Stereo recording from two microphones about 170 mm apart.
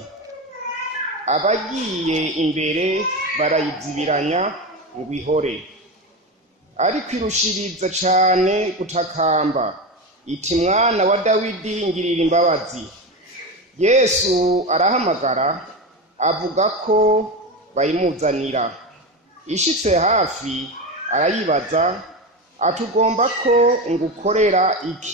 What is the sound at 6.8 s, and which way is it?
A child's voice, 40° right (ahead or behind).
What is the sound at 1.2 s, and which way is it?
A child's voice, 45° right (ahead or behind).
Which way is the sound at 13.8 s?
40° right (ahead or behind).